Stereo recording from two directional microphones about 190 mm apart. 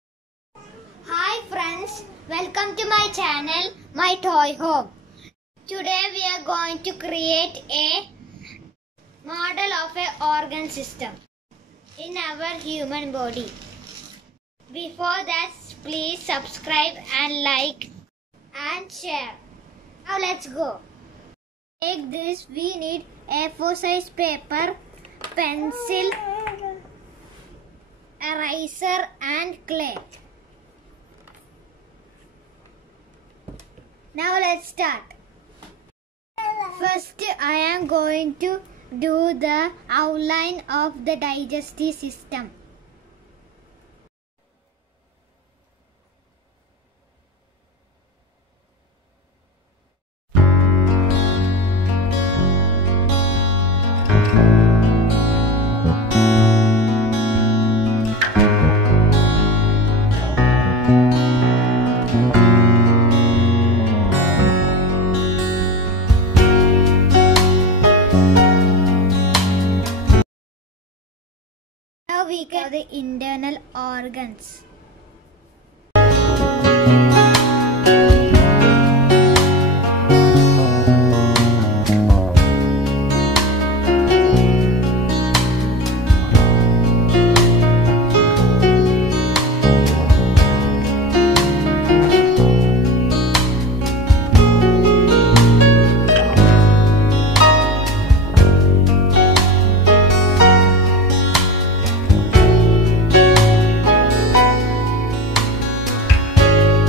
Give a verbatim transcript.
Hi friends, welcome to my channel, My Toy Home. Today we are going to create a model of an organ system in our human body. Before that, please subscribe and like and share. Now let's go. To make this, we need A four size paper, pencil, eraser and clay. Now let's start. First, I am going to do the outline of the digestive system. Now we get the internal organs.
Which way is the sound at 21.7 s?
55° right (ahead or behind).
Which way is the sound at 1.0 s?
Centre (ahead or behind).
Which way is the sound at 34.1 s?
55° right (ahead or behind).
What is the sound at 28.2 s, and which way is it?
A child's voice, 50° right (ahead or behind).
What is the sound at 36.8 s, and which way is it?
Child singing, 55° right (ahead or behind).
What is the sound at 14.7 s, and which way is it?
A child's voice, 5° left (ahead or behind).